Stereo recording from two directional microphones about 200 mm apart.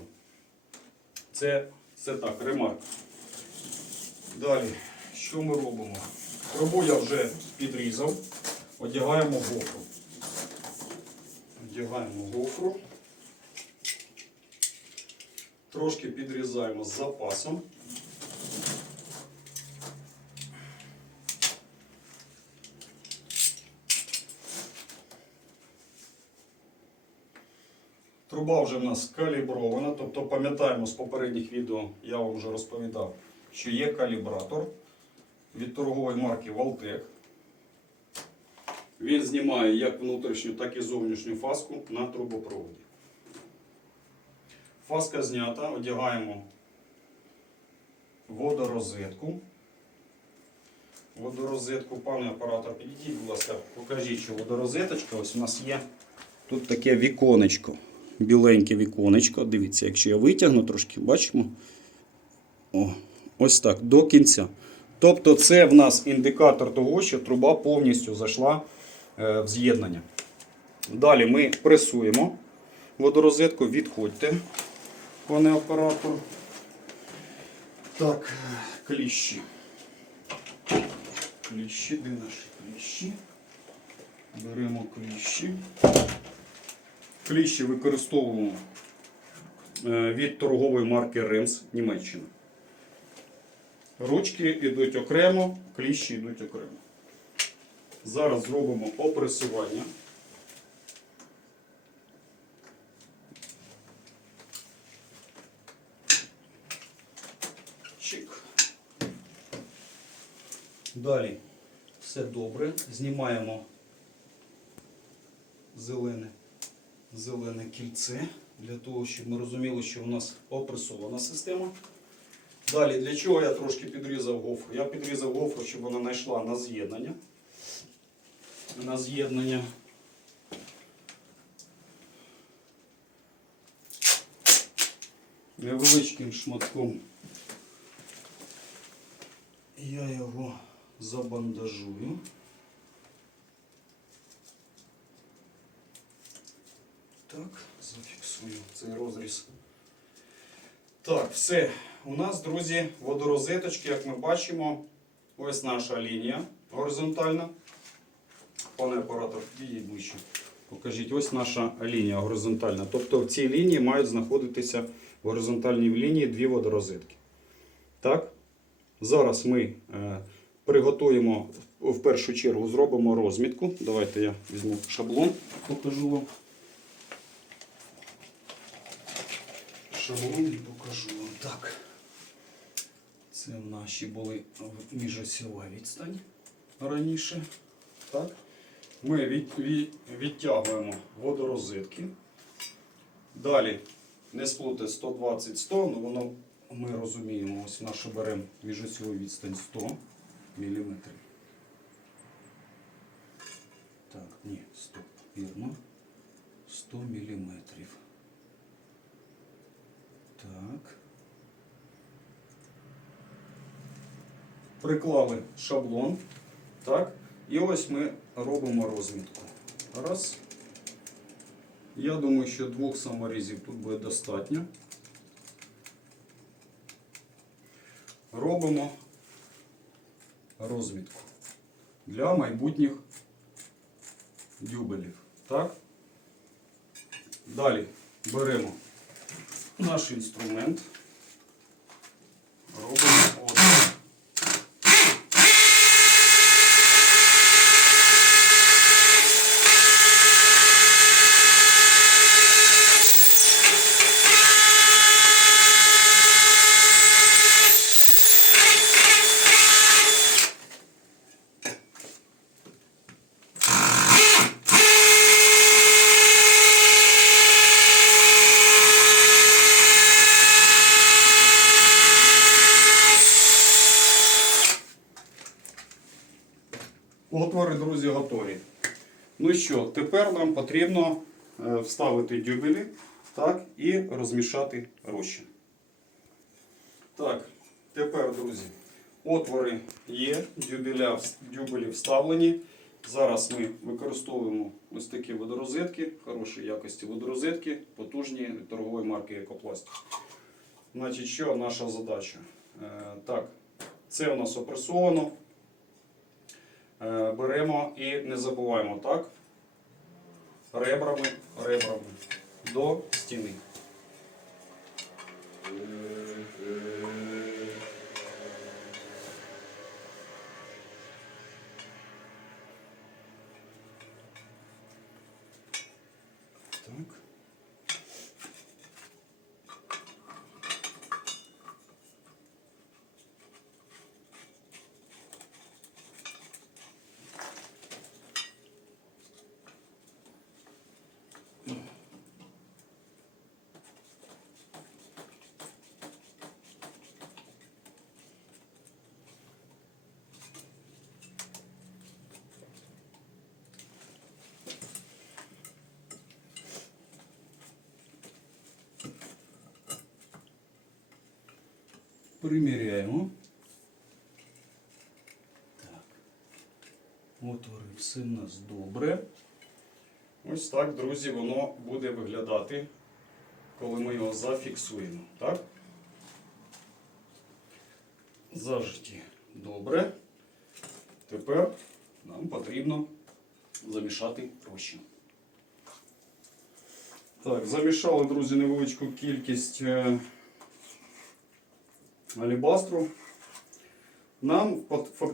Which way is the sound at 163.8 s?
40° right (ahead or behind).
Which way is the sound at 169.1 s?
40° right (ahead or behind).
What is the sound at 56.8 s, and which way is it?
Speech, 55° right (ahead or behind).